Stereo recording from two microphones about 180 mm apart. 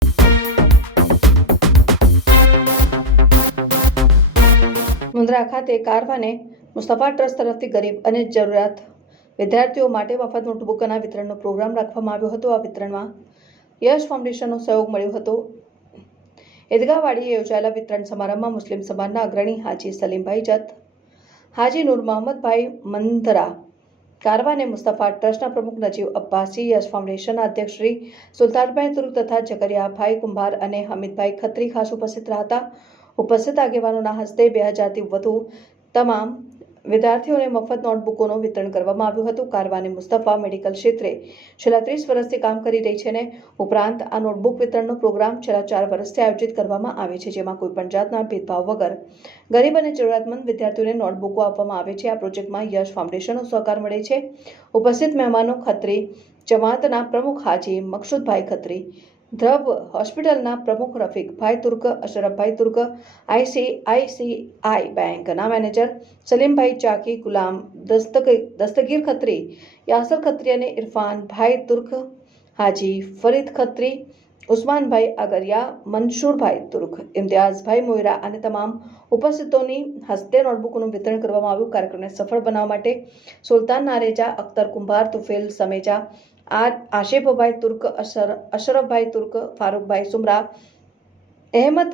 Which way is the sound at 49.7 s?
20° left (ahead or behind).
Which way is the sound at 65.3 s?
Centre (ahead or behind).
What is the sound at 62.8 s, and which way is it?
A woman's voice, 20° left (ahead or behind).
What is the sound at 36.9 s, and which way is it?
Speech, centre (ahead or behind).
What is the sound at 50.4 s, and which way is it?
A woman's voice, centre (ahead or behind).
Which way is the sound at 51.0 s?
20° left (ahead or behind).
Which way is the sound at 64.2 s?
55° left (ahead or behind).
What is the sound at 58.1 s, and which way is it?
A woman's voice, 15° left (ahead or behind).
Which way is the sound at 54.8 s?
20° left (ahead or behind).